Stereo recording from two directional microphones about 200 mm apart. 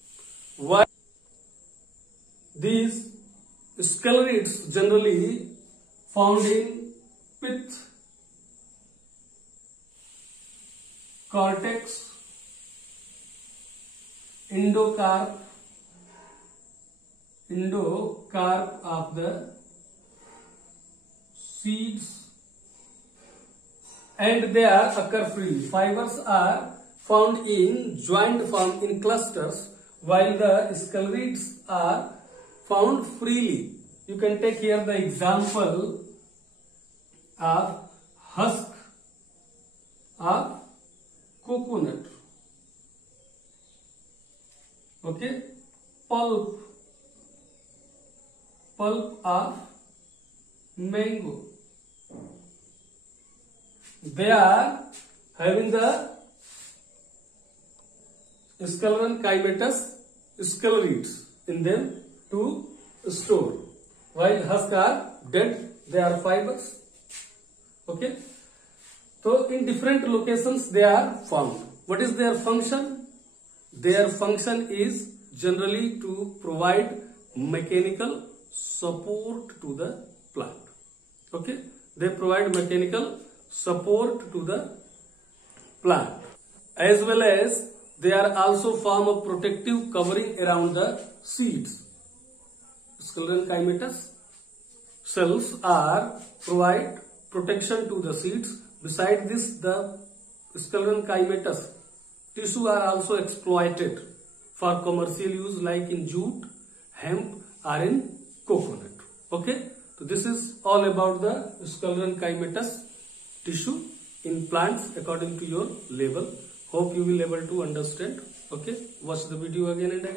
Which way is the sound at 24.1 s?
5° right (ahead or behind).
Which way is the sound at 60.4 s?
15° right (ahead or behind).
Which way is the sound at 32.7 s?
15° right (ahead or behind).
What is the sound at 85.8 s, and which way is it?
A man's voice, 10° right (ahead or behind).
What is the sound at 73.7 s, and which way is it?
A man's voice, 15° right (ahead or behind).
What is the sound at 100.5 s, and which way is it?
A man's voice, 10° right (ahead or behind).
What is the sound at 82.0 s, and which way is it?
A man's voice, 10° right (ahead or behind).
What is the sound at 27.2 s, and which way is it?
Speech, 20° right (ahead or behind).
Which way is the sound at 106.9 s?
10° right (ahead or behind).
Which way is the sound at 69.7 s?
10° right (ahead or behind).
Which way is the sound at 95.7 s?
10° right (ahead or behind).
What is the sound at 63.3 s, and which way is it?
A man's voice, 15° right (ahead or behind).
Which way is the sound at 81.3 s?
10° right (ahead or behind).